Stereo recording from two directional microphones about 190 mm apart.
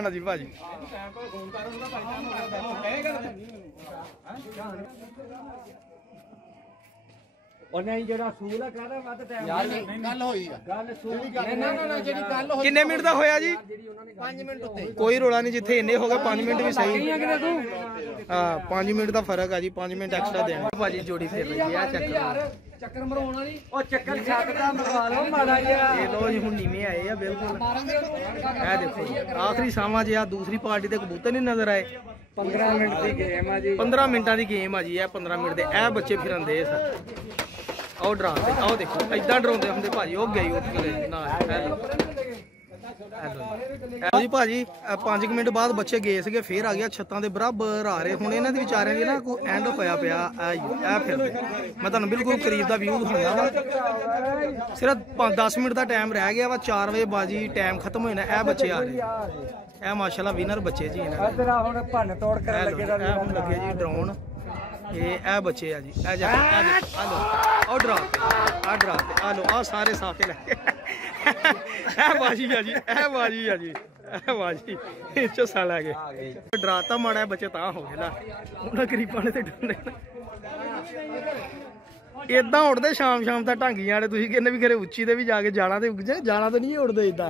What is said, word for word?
जी भाजी किन्ने मिनट का होया जी कोई रोला नहीं जिथे इन्ने हो गए पांच मिनट भी सही हाँ पांच मिनट का फर्क है जी पांच मिनट एक्स्ट्रा देना भाजी जोड़ी फिर रही है चक्कर मरवाना नहीं और चक्कर छाकदा मरवा लो माड़ा जिहा ये लो जी हुन नीवे आए आ बिल्कुल ए देखो आखिरी सावा जे आ दूसरी पार्टी दे कबूतर नहीं नजर आए पंद्रह मिनट दी गेम आ जी पंद्रह मिनटां दी गेम आ जी ए पंद्रह मिनट दे ए बच्चे फिरंदे सर आओ डराते आओ देखो इदां डराउंदे हुंदे भाजी ओ गई उठ के ना जी भाजी पांच मिनट बाद बच्चे गए थे फिर आ गया छत्तां दे बराबर आ रहे हुण इन्हां दे विचारिਆਂ दी ना कोई एंड होया पिया ए फिर मैं तुहानूं बिल्कुल करीब दा व्यू दिखाउंदा वा सिर्फ दस मिनट दा टाइम रह गया वा चार बजे बाजी टाइम खत्म होना ए बच्चे आ रहे ए माशाल्लाह विनर बच्चे जी इन्हां दे हुण भन्न तोड़ करन लगे दा हुण लगे जी ड्रोन ये ए बच्चे आ जी ए जा आ लो ओ ड्रा आ ड्रा आ लो आ सारे साफे लगे ए बाजी है जी ए बाजी है जी ए बाजी चुस्सा लै गए डराता माड़ा बच्चे ता हो गए ला उन्हें गरीबां ने ते डरने इदां उड़दे शाम शाम तक ढांगी वाले तुसीं कहंदे भी खरे उच्ची ते भी जाके जाना ते जाना तो नहीं उड़दे इदां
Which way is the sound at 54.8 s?
Centre (ahead or behind).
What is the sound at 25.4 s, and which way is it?
A man's voice, 30° left (ahead or behind).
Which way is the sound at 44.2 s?
Centre (ahead or behind).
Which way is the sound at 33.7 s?
5° left (ahead or behind).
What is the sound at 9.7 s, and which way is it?
Speech, 25° left (ahead or behind).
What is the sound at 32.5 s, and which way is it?
A man's voice, 50° left (ahead or behind).